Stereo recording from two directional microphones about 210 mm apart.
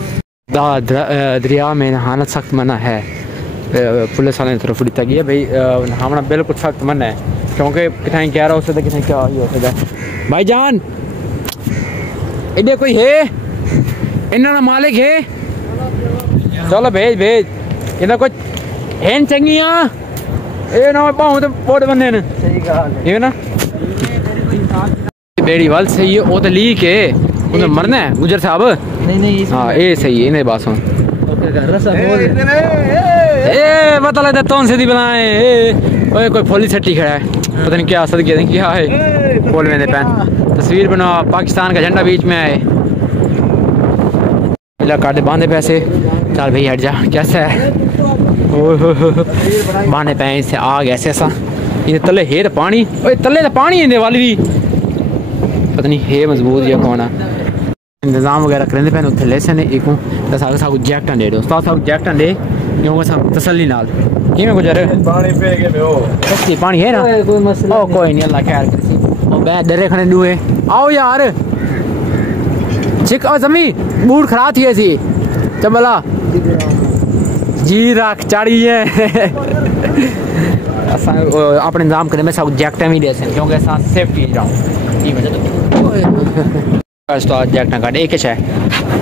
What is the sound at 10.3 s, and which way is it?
Speech, 35° right (ahead or behind).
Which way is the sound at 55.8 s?
Centre (ahead or behind).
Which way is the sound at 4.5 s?
5° right (ahead or behind).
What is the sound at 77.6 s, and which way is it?
Speech, 15° right (ahead or behind).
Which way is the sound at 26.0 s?
20° right (ahead or behind).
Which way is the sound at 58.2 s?
10° right (ahead or behind).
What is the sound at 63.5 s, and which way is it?
Speech, 65° right (ahead or behind).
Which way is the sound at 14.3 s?
50° right (ahead or behind).